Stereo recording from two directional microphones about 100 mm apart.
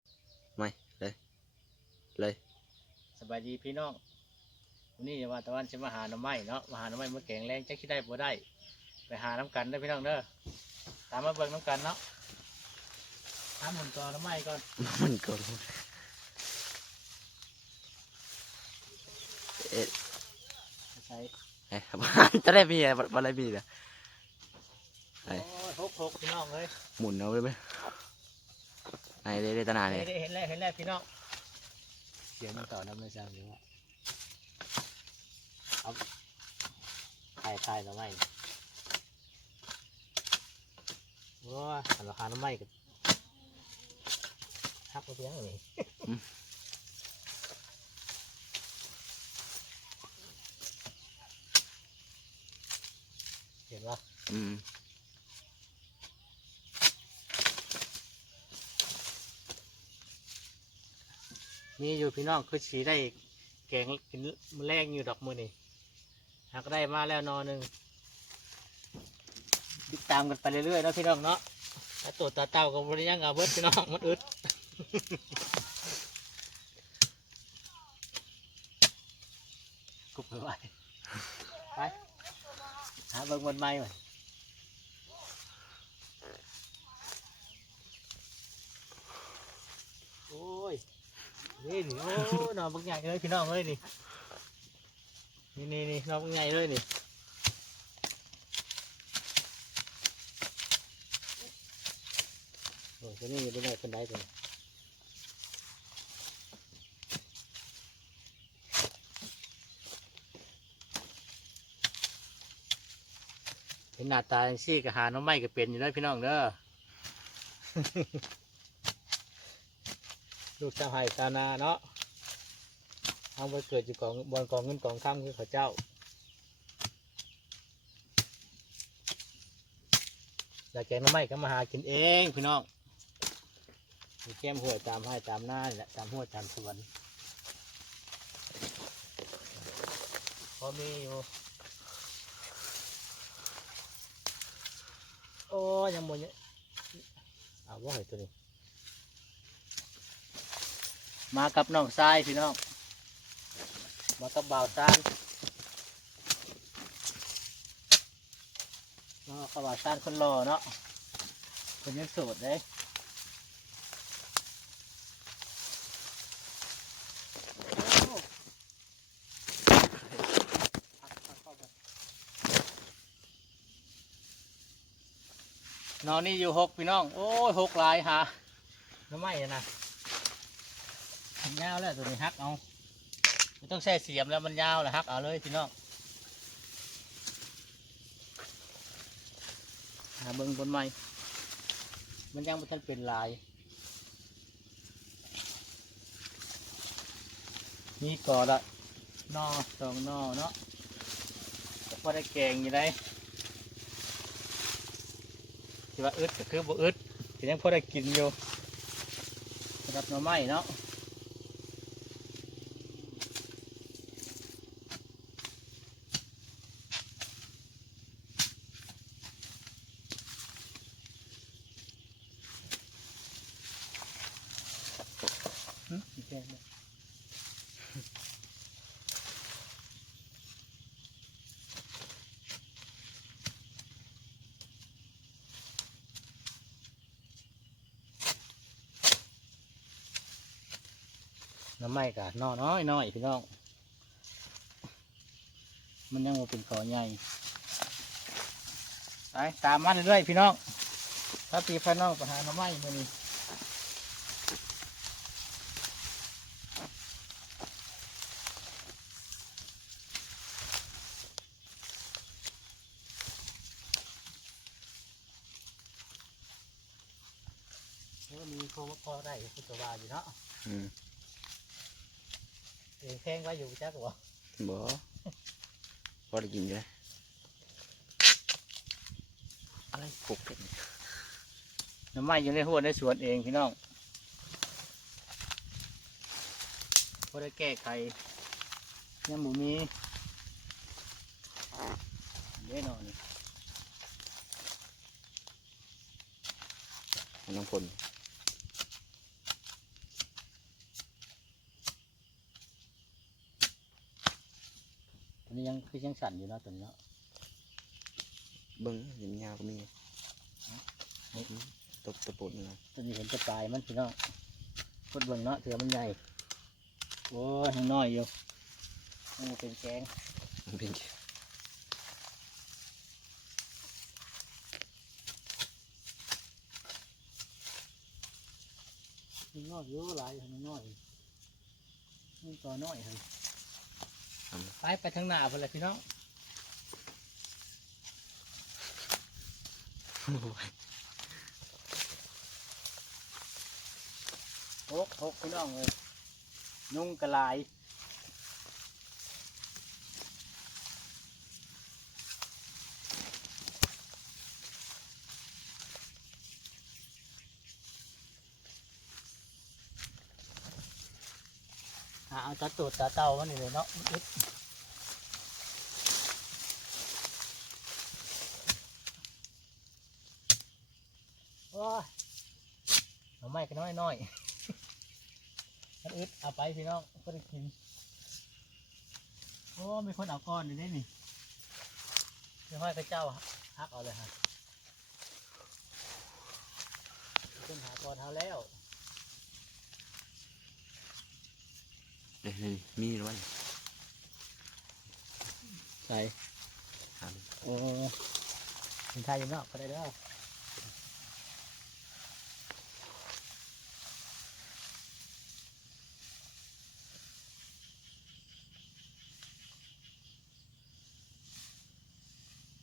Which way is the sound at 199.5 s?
5° left (ahead or behind).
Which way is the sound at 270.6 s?
Centre (ahead or behind).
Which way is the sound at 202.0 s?
15° left (ahead or behind).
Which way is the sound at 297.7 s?
10° right (ahead or behind).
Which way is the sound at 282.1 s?
20° left (ahead or behind).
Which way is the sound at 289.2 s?
25° left (ahead or behind).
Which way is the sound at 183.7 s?
Centre (ahead or behind).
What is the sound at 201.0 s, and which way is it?
Snake, centre (ahead or behind).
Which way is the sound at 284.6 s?
10° right (ahead or behind).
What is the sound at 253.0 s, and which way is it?
Speech, centre (ahead or behind).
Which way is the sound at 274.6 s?
5° right (ahead or behind).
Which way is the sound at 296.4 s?
Centre (ahead or behind).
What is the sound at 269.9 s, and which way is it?
Speech, 10° left (ahead or behind).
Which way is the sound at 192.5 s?
55° left (ahead or behind).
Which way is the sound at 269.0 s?
10° left (ahead or behind).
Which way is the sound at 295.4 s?
20° right (ahead or behind).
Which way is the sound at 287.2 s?
5° right (ahead or behind).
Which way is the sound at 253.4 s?
5° left (ahead or behind).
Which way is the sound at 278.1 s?
5° left (ahead or behind).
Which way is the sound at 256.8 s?
Centre (ahead or behind).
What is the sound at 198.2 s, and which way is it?
Speech, 40° left (ahead or behind).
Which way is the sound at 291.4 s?
30° right (ahead or behind).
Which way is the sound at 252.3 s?
15° left (ahead or behind).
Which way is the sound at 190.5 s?
5° right (ahead or behind).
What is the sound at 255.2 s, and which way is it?
Clip-clop, centre (ahead or behind).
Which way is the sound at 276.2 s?
5° right (ahead or behind).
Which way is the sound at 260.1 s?
Centre (ahead or behind).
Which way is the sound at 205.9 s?
5° right (ahead or behind).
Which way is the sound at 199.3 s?
20° left (ahead or behind).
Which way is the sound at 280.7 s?
5° right (ahead or behind).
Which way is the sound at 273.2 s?
10° left (ahead or behind).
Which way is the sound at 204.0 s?
Centre (ahead or behind).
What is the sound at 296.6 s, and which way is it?
Tearing, 5° right (ahead or behind).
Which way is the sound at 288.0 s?
Centre (ahead or behind).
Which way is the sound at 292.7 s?
10° right (ahead or behind).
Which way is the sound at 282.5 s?
5° left (ahead or behind).